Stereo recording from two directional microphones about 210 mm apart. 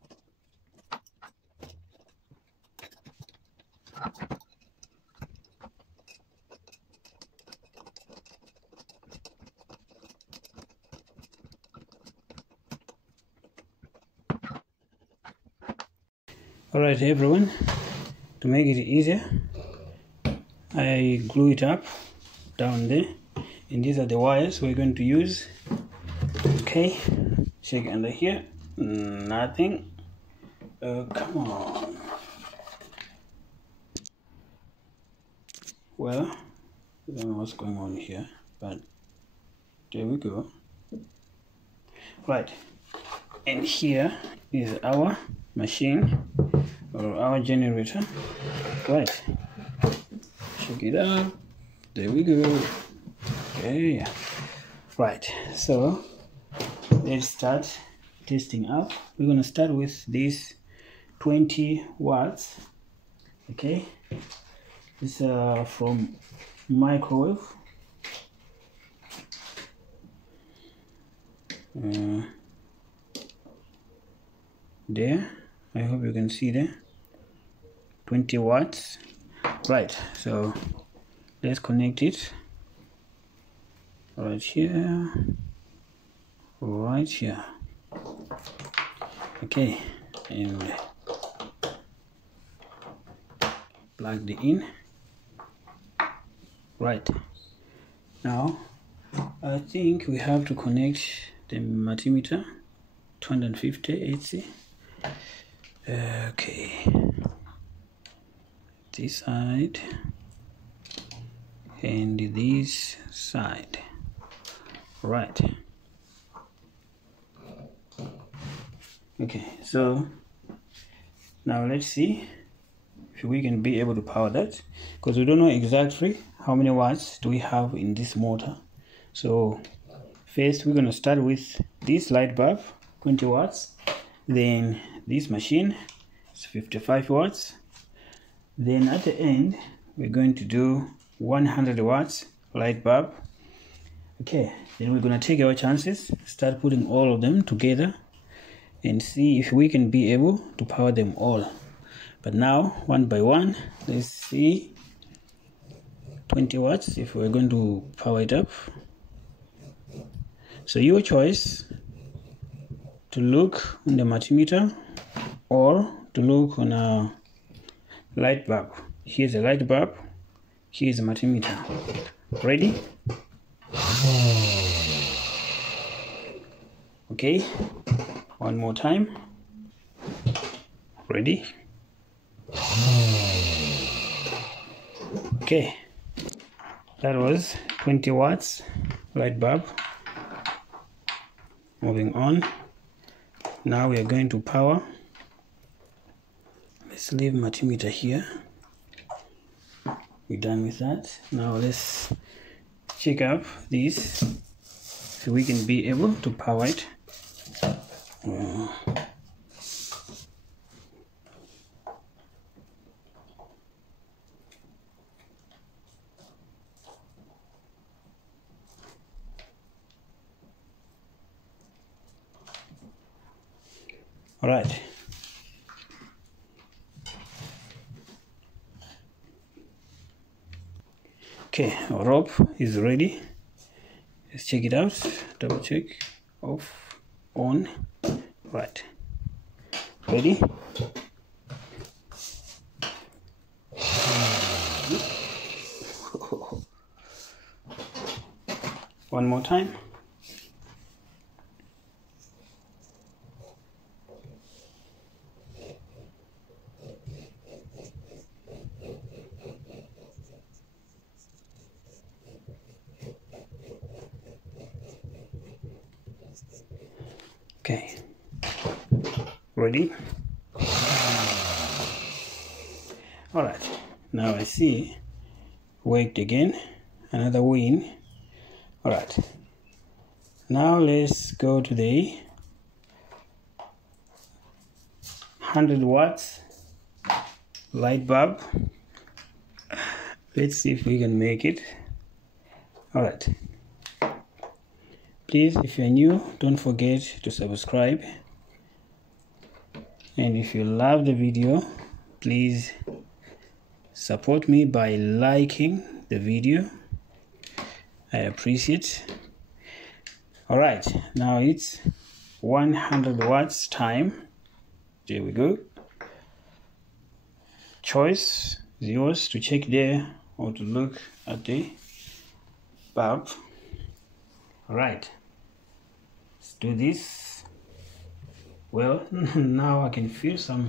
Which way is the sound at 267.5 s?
40° left (ahead or behind).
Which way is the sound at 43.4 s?
Centre (ahead or behind).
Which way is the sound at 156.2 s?
40° left (ahead or behind).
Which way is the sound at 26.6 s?
10° left (ahead or behind).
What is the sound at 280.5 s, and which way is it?
Speech, 20° left (ahead or behind).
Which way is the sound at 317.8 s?
5° right (ahead or behind).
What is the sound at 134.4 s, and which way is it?
Speech, 25° right (ahead or behind).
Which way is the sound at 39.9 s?
5° right (ahead or behind).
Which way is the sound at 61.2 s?
15° right (ahead or behind).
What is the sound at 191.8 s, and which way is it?
Speech, 30° right (ahead or behind).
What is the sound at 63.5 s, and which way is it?
Speech, 45° right (ahead or behind).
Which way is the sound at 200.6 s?
40° right (ahead or behind).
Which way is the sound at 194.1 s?
40° right (ahead or behind).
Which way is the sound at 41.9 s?
5° right (ahead or behind).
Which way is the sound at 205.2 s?
15° right (ahead or behind).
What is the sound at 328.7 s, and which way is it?
Speech, 55° left (ahead or behind).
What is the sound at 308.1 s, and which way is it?
Speech, 30° right (ahead or behind).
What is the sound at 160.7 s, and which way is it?
Speech, 35° left (ahead or behind).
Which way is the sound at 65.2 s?
50° right (ahead or behind).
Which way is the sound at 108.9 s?
35° right (ahead or behind).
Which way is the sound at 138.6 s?
45° right (ahead or behind).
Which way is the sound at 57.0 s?
Centre (ahead or behind).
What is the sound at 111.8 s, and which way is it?
Speech, 45° right (ahead or behind).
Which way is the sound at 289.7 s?
10° right (ahead or behind).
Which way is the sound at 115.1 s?
30° right (ahead or behind).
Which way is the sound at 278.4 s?
20° left (ahead or behind).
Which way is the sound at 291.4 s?
5° left (ahead or behind).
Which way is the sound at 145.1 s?
45° right (ahead or behind).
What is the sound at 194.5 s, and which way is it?
Speech, 55° right (ahead or behind).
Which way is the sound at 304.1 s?
40° right (ahead or behind).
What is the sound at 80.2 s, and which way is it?
Speech, centre (ahead or behind).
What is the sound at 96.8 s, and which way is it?
Speech, 30° right (ahead or behind).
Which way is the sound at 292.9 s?
15° left (ahead or behind).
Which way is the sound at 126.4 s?
10° left (ahead or behind).